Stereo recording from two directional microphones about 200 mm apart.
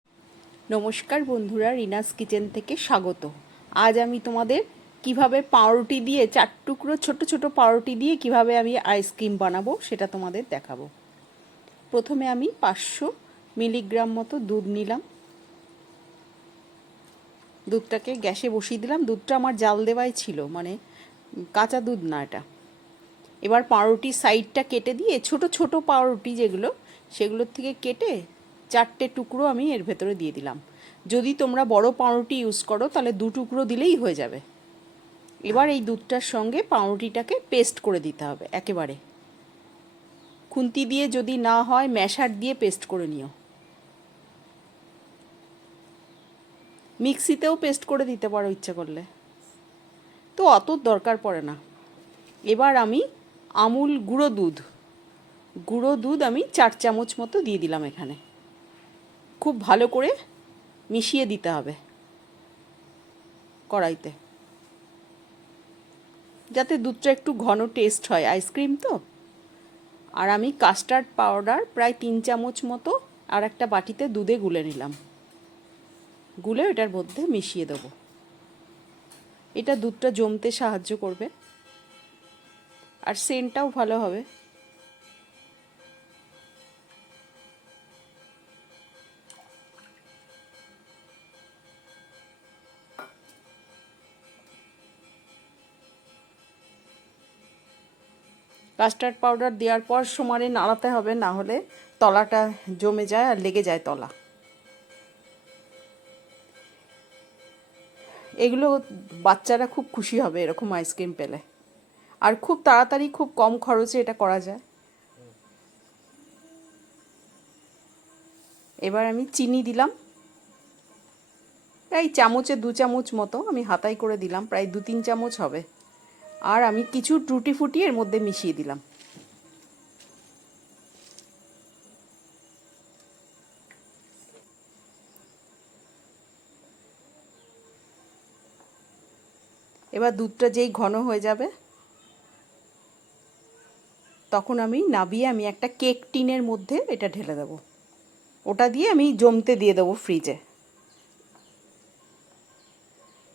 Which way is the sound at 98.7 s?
Centre (ahead or behind).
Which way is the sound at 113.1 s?
20° left (ahead or behind).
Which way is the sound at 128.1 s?
35° right (ahead or behind).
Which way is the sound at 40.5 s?
Centre (ahead or behind).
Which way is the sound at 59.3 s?
Centre (ahead or behind).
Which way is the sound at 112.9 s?
Centre (ahead or behind).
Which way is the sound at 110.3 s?
5° left (ahead or behind).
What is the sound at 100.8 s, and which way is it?
A woman's voice, 10° right (ahead or behind).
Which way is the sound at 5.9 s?
5° left (ahead or behind).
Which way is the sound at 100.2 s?
15° left (ahead or behind).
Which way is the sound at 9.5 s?
25° left (ahead or behind).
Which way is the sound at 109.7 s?
20° left (ahead or behind).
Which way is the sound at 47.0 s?
Centre (ahead or behind).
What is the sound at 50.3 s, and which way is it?
Speech, centre (ahead or behind).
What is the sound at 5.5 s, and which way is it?
Speech, 30° left (ahead or behind).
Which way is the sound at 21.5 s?
Centre (ahead or behind).